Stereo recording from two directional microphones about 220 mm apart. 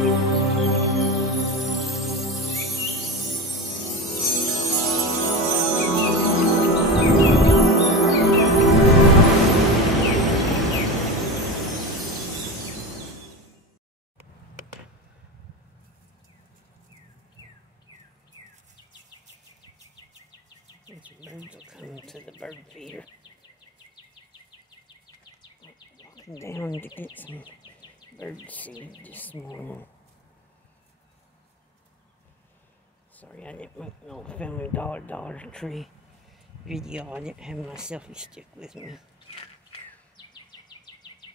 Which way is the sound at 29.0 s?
10° left (ahead or behind).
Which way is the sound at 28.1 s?
15° left (ahead or behind).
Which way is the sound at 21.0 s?
5° right (ahead or behind).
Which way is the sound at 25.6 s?
15° left (ahead or behind).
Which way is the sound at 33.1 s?
5° left (ahead or behind).